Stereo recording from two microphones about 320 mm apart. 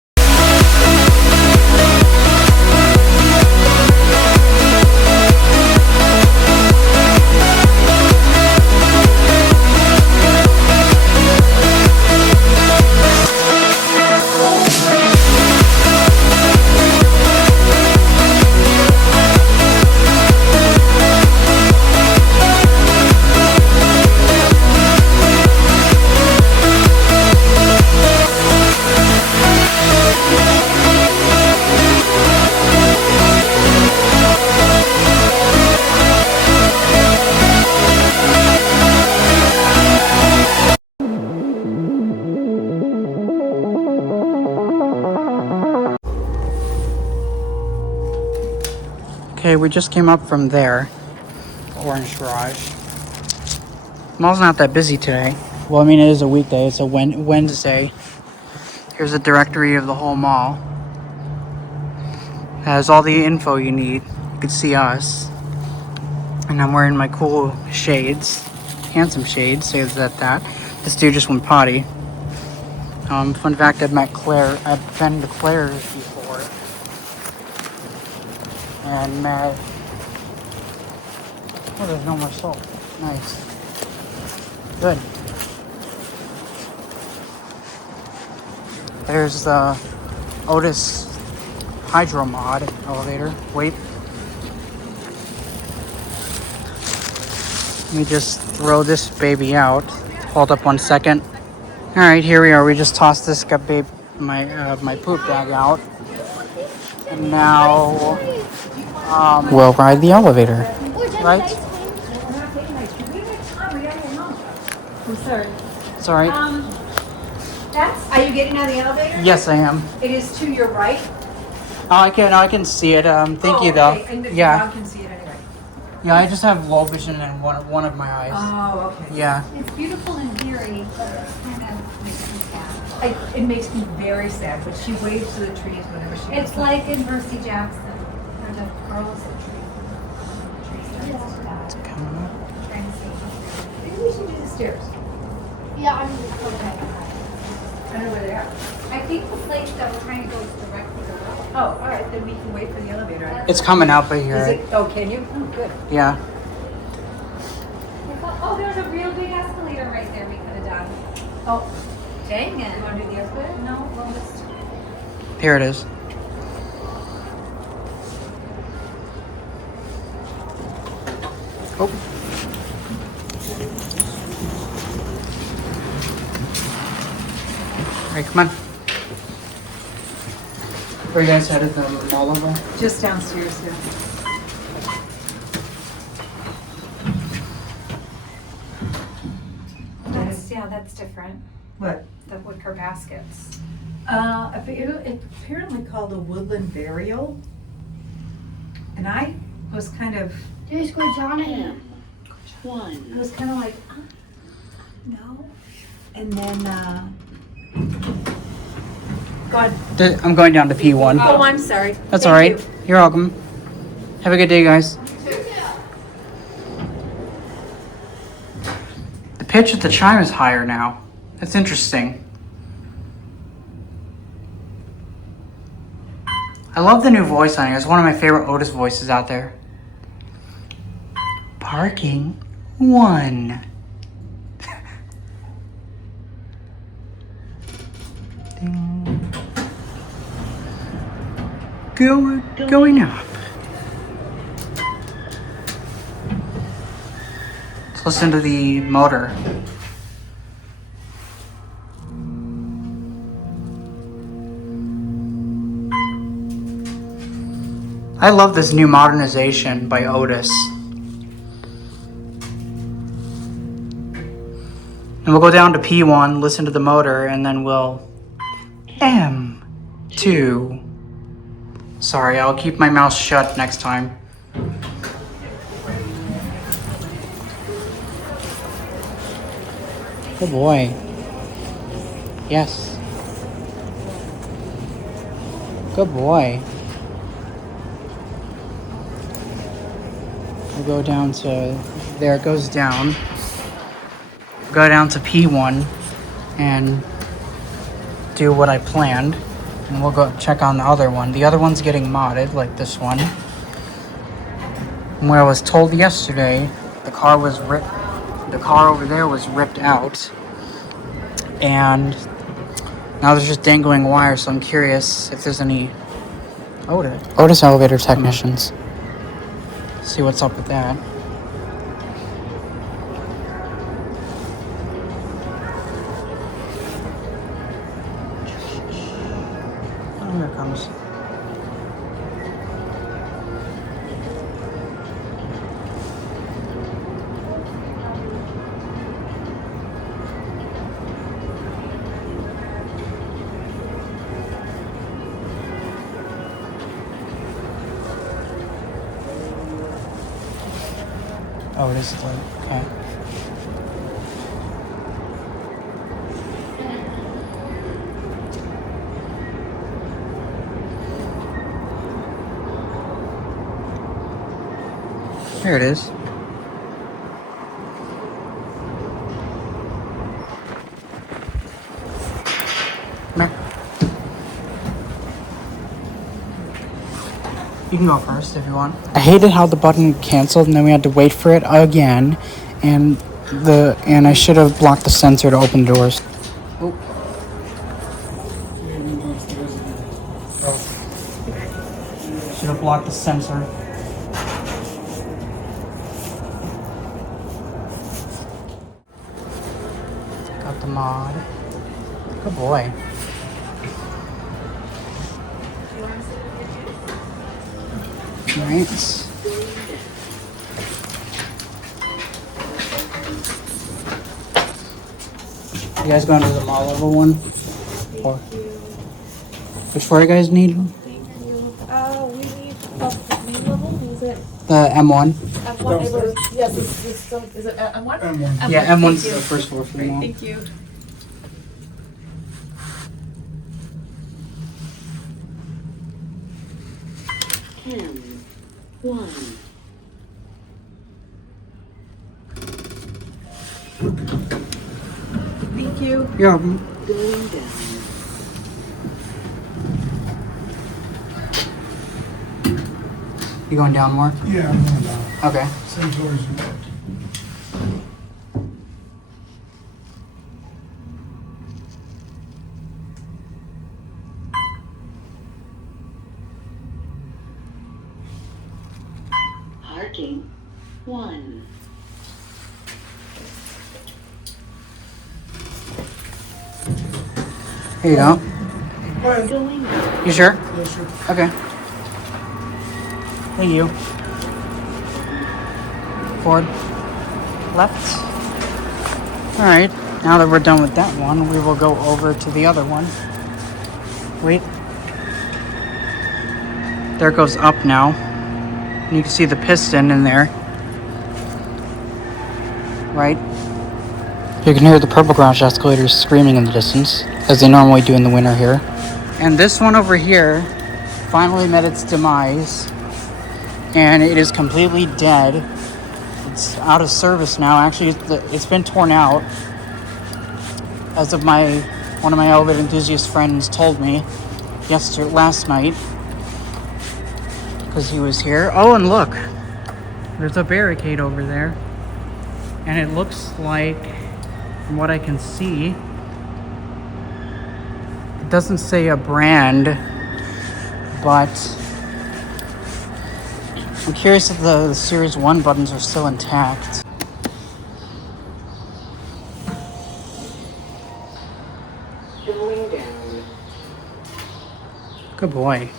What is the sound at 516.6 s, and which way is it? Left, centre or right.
Speech, left.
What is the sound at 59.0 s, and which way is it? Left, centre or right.
Speech, centre.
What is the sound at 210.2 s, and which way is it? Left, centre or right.
Speech, centre.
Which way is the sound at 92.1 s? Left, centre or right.
Centre.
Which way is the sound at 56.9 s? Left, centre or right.
Centre.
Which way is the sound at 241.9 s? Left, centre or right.
Centre.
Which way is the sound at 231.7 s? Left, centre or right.
Centre.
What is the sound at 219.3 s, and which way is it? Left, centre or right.
Speech, centre.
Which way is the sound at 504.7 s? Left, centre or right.
Centre.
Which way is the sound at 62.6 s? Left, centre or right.
Centre.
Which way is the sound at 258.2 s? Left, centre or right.
Centre.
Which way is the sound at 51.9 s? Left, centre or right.
Centre.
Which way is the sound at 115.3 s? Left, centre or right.
Centre.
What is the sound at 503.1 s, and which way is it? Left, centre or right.
Speech, centre.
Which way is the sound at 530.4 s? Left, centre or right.
Centre.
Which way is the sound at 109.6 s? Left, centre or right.
Centre.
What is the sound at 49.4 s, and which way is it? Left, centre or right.
Speech, centre.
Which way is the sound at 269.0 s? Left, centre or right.
Centre.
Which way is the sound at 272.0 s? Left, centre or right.
Centre.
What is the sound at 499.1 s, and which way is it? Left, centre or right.
Speech, centre.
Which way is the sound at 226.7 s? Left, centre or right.
Centre.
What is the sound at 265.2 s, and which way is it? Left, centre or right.
Speech, centre.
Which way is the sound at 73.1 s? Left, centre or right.
Centre.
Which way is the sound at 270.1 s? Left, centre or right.
Centre.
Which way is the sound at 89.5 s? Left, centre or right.
Centre.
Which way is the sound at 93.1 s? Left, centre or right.
Centre.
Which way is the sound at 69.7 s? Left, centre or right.
Centre.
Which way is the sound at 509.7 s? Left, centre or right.
Centre.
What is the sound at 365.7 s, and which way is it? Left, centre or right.
Speech, centre.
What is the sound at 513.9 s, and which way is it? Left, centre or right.
Speech, centre.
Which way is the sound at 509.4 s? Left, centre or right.
Centre.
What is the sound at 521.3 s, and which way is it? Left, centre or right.
Speech, left.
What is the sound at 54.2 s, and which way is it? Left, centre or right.
Speech, centre.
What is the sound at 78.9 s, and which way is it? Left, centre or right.
Speech, centre.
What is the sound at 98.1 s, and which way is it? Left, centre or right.
Speech, centre.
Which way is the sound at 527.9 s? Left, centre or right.
Centre.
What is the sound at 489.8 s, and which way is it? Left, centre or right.
Speech, centre.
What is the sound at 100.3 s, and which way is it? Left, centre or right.
Speech, centre.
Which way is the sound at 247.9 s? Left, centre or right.
Centre.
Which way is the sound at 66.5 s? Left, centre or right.
Centre.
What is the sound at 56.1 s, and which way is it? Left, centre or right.
Speech, centre.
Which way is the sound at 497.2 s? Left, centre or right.
Centre.